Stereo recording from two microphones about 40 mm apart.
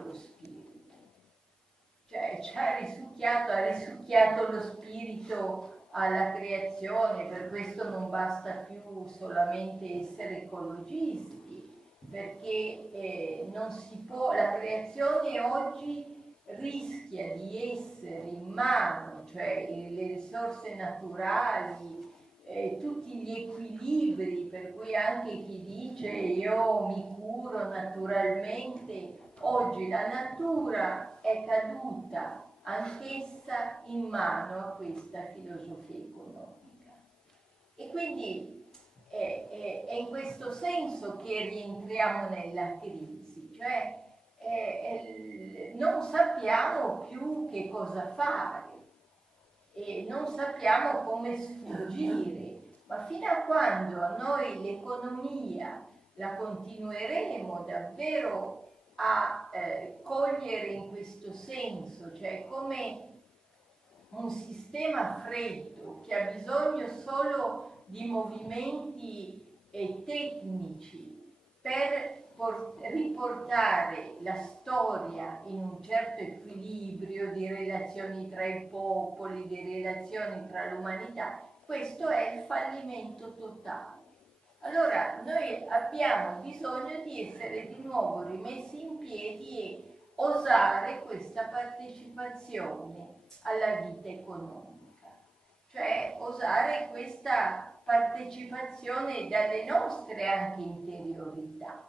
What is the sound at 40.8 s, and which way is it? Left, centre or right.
A woman's voice, centre.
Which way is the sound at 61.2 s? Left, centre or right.
Centre.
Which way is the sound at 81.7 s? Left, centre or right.
Centre.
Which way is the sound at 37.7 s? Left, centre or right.
Centre.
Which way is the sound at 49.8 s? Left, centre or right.
Centre.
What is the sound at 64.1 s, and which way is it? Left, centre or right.
A woman's voice, centre.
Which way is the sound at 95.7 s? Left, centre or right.
Centre.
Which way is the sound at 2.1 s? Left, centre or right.
Centre.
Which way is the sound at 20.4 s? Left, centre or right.
Centre.